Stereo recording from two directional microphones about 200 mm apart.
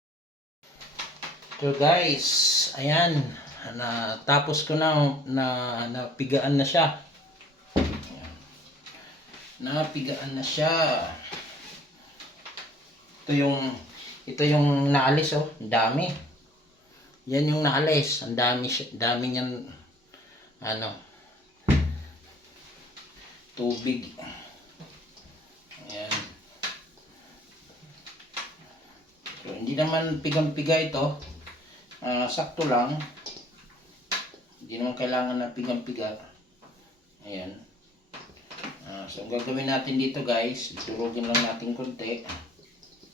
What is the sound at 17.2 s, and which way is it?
Speech, 15° left (ahead or behind).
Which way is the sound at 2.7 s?
15° left (ahead or behind).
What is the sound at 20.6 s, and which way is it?
Speech, 15° left (ahead or behind).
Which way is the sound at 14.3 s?
10° left (ahead or behind).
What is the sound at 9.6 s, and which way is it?
Speech, 20° left (ahead or behind).